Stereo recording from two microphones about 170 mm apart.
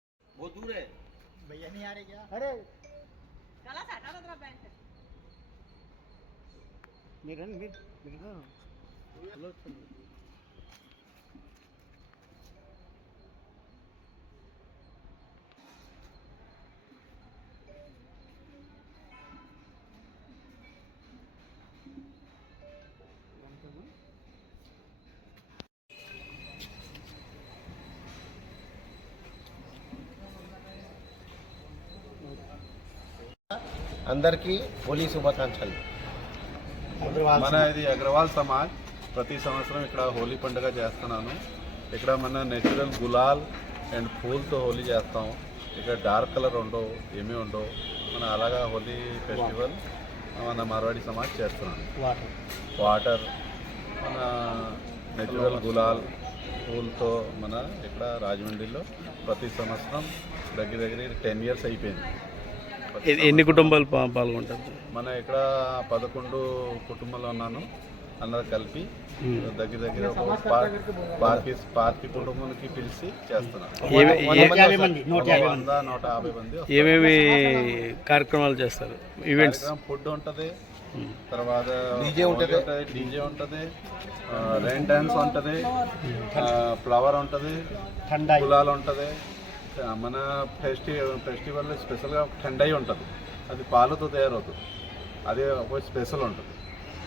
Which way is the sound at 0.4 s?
75° right (ahead or behind).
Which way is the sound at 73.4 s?
Centre (ahead or behind).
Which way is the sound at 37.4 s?
20° right (ahead or behind).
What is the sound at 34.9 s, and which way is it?
A man's voice, 5° right (ahead or behind).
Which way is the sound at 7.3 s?
45° right (ahead or behind).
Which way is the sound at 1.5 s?
90° right.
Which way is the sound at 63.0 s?
Centre (ahead or behind).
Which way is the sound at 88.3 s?
Centre (ahead or behind).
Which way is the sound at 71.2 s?
Centre (ahead or behind).